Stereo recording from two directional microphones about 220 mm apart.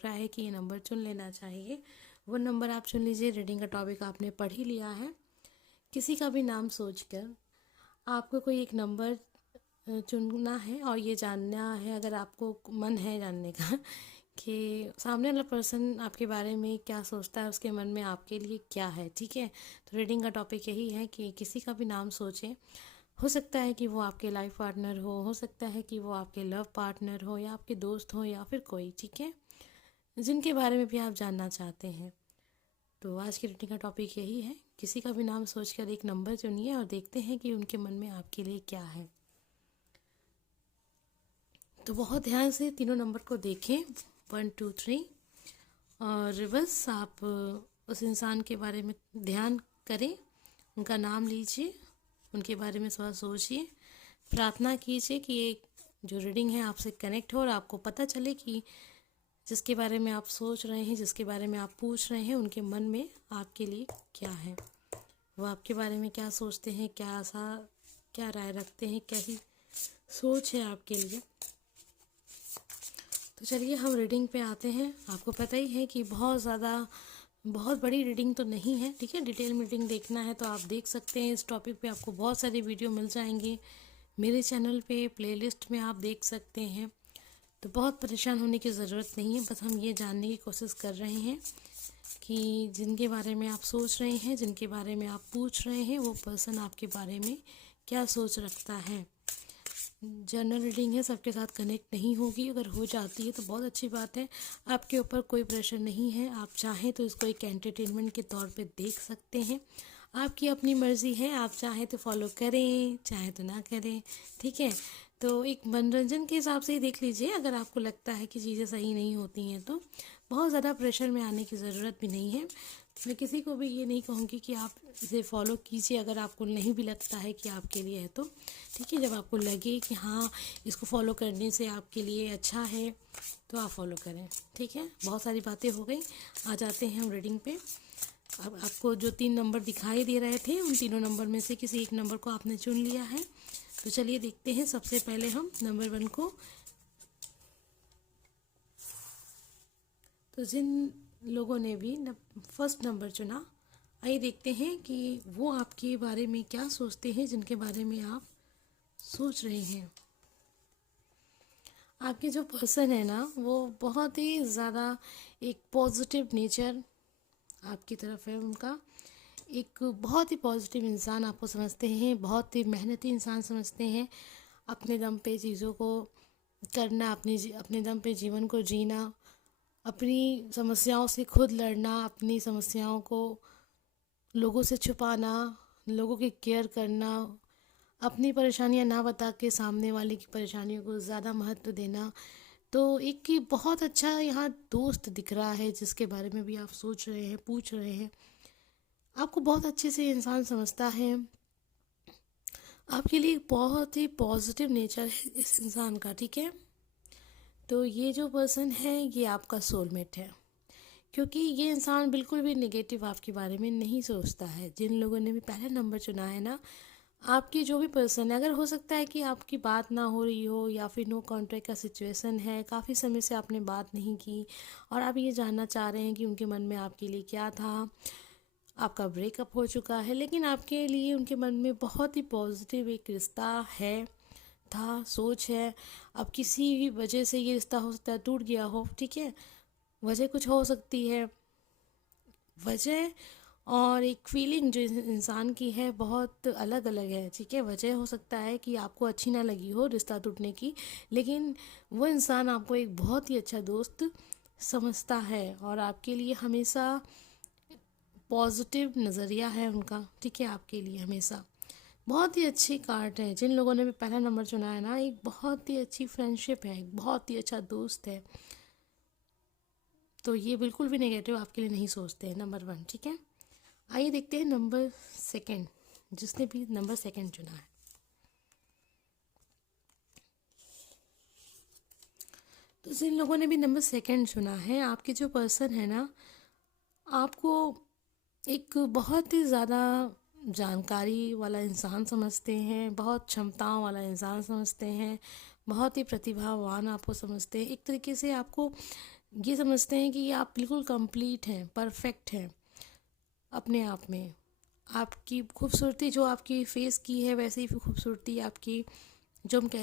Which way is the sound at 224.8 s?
30° left (ahead or behind).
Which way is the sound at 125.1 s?
30° left (ahead or behind).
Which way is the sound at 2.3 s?
15° left (ahead or behind).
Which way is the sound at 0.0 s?
30° left (ahead or behind).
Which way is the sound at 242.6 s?
30° left (ahead or behind).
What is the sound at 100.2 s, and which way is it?
Speech, 30° left (ahead or behind).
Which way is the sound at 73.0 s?
20° left (ahead or behind).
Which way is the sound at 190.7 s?
15° left (ahead or behind).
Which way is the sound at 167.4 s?
35° left (ahead or behind).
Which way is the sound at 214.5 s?
35° left (ahead or behind).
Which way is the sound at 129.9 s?
30° left (ahead or behind).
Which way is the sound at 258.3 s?
35° left (ahead or behind).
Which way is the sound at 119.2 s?
25° left (ahead or behind).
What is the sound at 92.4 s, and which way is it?
A woman's voice, 30° left (ahead or behind).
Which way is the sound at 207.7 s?
20° left (ahead or behind).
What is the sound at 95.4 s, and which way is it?
Speech, 30° left (ahead or behind).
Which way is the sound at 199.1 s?
35° left (ahead or behind).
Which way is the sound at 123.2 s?
15° left (ahead or behind).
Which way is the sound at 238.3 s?
30° left (ahead or behind).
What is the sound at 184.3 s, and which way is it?
A woman's voice, 35° left (ahead or behind).